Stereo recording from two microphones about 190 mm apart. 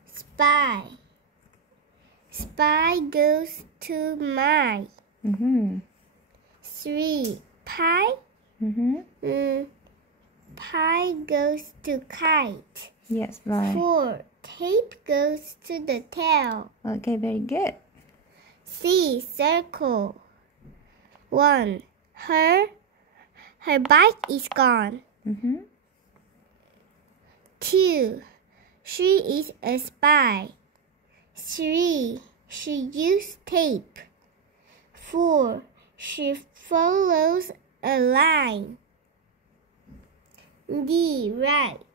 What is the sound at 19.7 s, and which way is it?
Speech, 55° right (ahead or behind).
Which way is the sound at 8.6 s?
5° left (ahead or behind).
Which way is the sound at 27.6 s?
55° right (ahead or behind).